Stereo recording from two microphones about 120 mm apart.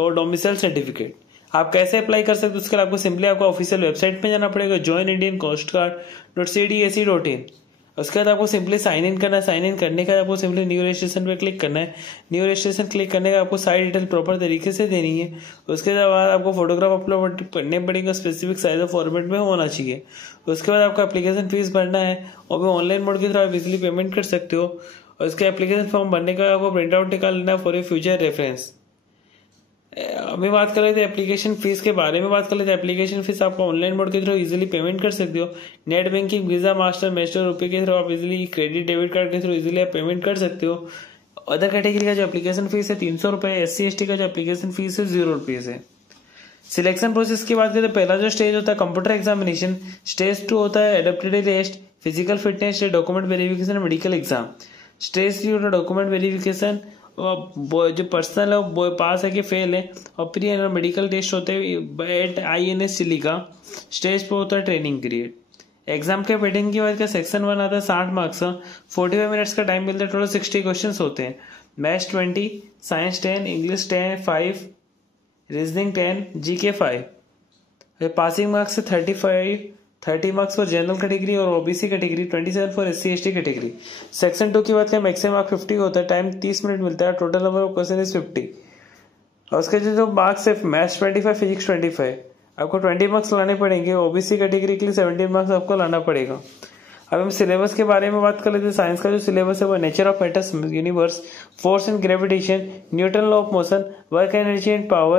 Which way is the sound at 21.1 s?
40° left (ahead or behind).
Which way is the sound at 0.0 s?
40° left (ahead or behind).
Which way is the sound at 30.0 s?
50° left (ahead or behind).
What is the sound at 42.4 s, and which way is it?
A man's voice, 30° left (ahead or behind).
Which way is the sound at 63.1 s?
30° left (ahead or behind).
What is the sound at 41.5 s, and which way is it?
Speech, 30° left (ahead or behind).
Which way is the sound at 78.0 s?
25° left (ahead or behind).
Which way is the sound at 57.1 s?
45° left (ahead or behind).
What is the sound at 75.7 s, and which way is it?
Speech, 30° left (ahead or behind).